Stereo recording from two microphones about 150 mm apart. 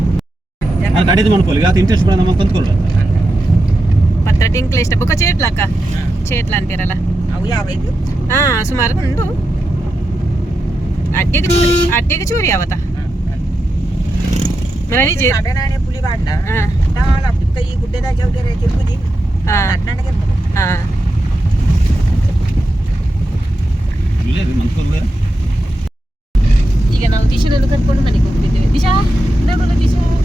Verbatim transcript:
गाडीच म्हणून आता इंटरेस्ट मग कंत करू ಪತ್ರ ಟಿಂಕ್ಲೆ ಇಷ್ಟ ಬೊಕ ಚೇಟ್ಲಕ್ಕ ಚೇಟ್ಲ ಅಂತೀರಲ್ಲ ಅವು ಯಾವ ಇದು ಹಾ ಸುಮಾರು ಉಂಟು ಅಡ್ಡೆಗೆ ಚೂರಿ ಅಡ್ಡೆಗೆ ಚೂರಿ ಅವತ ಮರನಿ ಜೆ ಅಡನಾನೆ ಪುಲಿ ಬಾಂಡ ಹಾ ತಾಳ ಕೈ ಗುಡ್ಡೆದ ಜೋಗರೆ ತಿರುಗುದಿ ಹಾ ಅಡ್ನಾನೆಗೆ ಹಾ ಇಲ್ಲೇ ಮನ್ಕೋಬೇಡ ಈಗ ನಾವು ದಿಶಾನನ್ನು ಕರ್ಕೊಂಡು ಮನೆಗೆ ಹೋಗ್ತಿದ್ದೇವೆ ದಿಶಾ ನೋಡೋಣ ದಿಶಾ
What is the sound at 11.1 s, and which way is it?
Speech, 15° left (ahead or behind).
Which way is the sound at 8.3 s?
20° left (ahead or behind).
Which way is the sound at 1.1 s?
25° right (ahead or behind).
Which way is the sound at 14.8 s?
15° left (ahead or behind).